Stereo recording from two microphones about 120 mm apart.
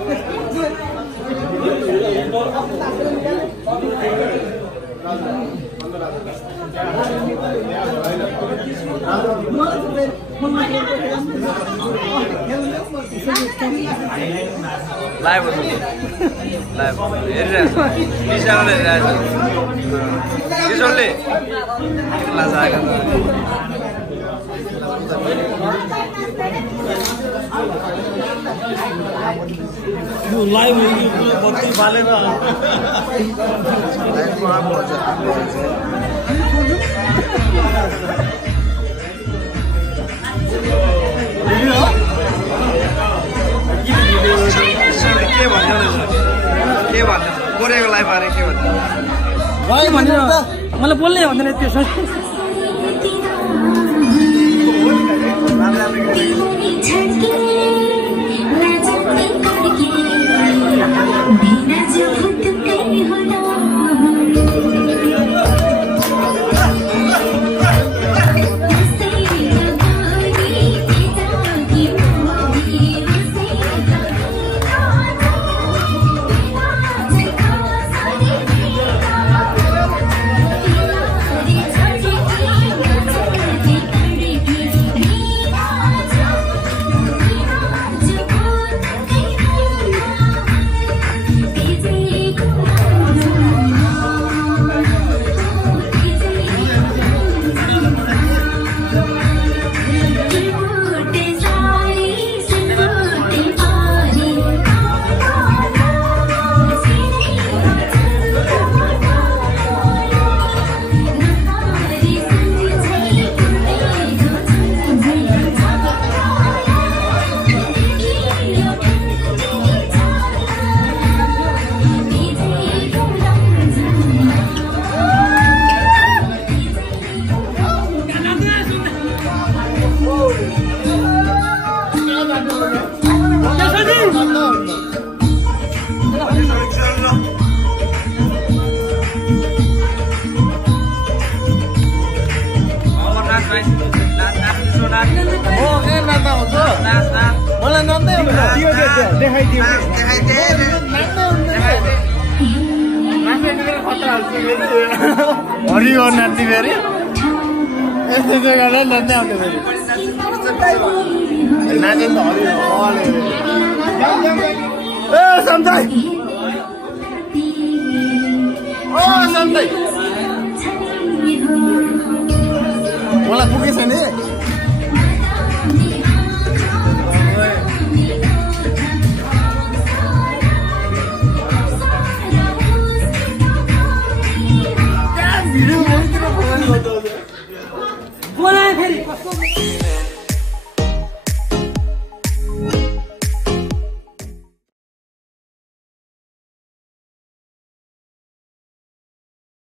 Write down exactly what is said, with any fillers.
live हो live हेरिरहेको बिचाराले हेरिरहेको किशोरले लाइभ बत्ती बालेर के भन्नु के भन्नु कोरेको लाइफ आरे के भन्नु भाइ भन्नु त मलाई बोल्नै भन्दैन त्यसो हरियो नाच्ने फेरि यस्तो जग्गालाई नाच्ने आउँछ फेरि नाचे त हरियो ए सन्ताई ओ सन्ताई मलाई पुगेछ नि बोलाए फेरि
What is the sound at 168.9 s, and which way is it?
Speech, 15° left (ahead or behind).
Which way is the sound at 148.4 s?
20° left (ahead or behind).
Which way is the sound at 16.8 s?
5° left (ahead or behind).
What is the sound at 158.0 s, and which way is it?
Speech, 30° left (ahead or behind).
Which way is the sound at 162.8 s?
15° right (ahead or behind).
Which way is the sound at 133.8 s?
15° right (ahead or behind).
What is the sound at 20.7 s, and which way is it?
Speech, 5° left (ahead or behind).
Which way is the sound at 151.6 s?
15° left (ahead or behind).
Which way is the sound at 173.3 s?
15° right (ahead or behind).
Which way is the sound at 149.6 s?
25° left (ahead or behind).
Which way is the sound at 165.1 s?
15° left (ahead or behind).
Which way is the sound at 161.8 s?
Centre (ahead or behind).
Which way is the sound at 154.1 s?
15° left (ahead or behind).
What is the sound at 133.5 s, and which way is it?
Music, centre (ahead or behind).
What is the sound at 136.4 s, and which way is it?
Music, 25° left (ahead or behind).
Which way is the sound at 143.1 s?
15° left (ahead or behind).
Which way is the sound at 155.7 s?
Centre (ahead or behind).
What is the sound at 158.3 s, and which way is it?
Speech, 50° left (ahead or behind).